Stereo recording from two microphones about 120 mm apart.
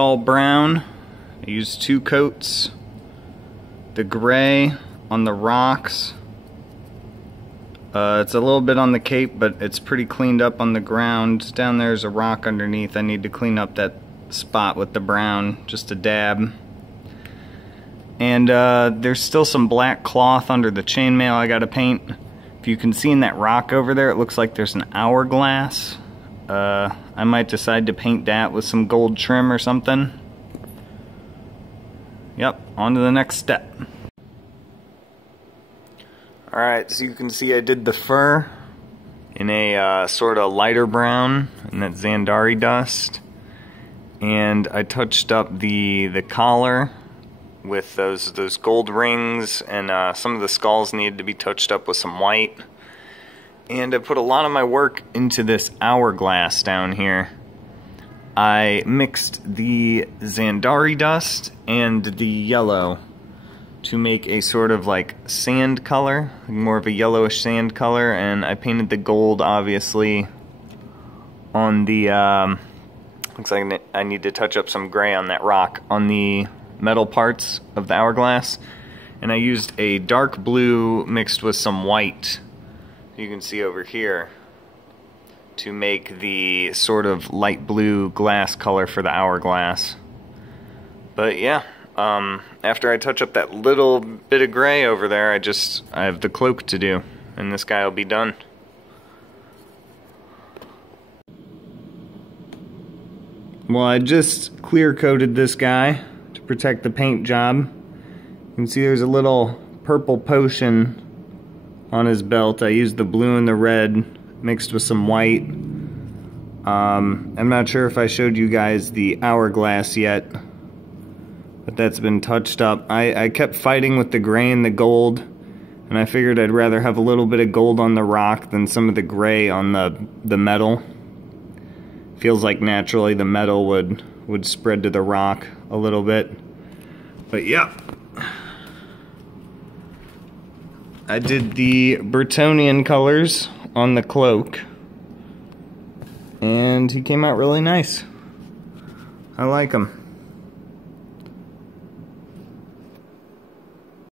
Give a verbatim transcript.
all brown. I used two coats. The gray on the rocks. Uh, it's a little bit on the cape, but it's pretty cleaned up on the ground. Down there's a rock underneath. I need to clean up that spot with the brown, just a dab. And uh, there's still some black cloth under the chainmail I gotta paint. If you can see in that rock over there, it looks like there's an hourglass. Uh, I might decide to paint that with some gold trim or something. Yep, on to the next step. Alright, so you can see I did the fur in a uh, sort of lighter brown in that Zandari dust. And I touched up the the collar with those those gold rings, and uh, some of the skulls needed to be touched up with some white. And I put a lot of my work into this hourglass down here. I mixed the Zandari dust and the yellow to make a sort of like sand color, more of a yellowish sand color, and I painted the gold obviously on the, um, looks like I need to touch up some gray on that rock, on the metal parts of the hourglass, and I used a dark blue mixed with some white, you can see over here, to make the sort of light blue glass color for the hourglass. But yeah. Um, after I touch up that little bit of gray over there, I just, I have the cloak to do, and this guy will be done. Well, I just clear coated this guy to protect the paint job. You can see there's a little purple potion on his belt. I used the blue and the red mixed with some white. Um, I'm not sure if I showed you guys the hourglass yet, but that's been touched up. I, I kept fighting with the gray and the gold, and I figured I'd rather have a little bit of gold on the rock than some of the gray on the the metal. Feels like naturally the metal would would spread to the rock a little bit. But yeah, I did the Bretonnian colors on the cloak, and he came out really nice. I like him.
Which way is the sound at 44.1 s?
15° left (ahead or behind).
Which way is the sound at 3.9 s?
Centre (ahead or behind).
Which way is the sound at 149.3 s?
25° right (ahead or behind).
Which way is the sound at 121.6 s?
10° right (ahead or behind).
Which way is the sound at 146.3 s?
30° left (ahead or behind).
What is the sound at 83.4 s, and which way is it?
Speech, centre (ahead or behind).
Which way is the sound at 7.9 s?
Centre (ahead or behind).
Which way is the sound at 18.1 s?
Centre (ahead or behind).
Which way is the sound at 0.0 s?
5° left (ahead or behind).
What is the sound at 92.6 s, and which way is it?
Speech, 15° left (ahead or behind).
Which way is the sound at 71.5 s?
15° right (ahead or behind).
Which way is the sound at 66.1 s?
5° left (ahead or behind).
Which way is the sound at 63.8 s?
50° left (ahead or behind).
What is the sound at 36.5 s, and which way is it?
Speech, 20° left (ahead or behind).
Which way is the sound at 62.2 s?
45° left (ahead or behind).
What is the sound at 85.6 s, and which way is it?
Speech, 5° left (ahead or behind).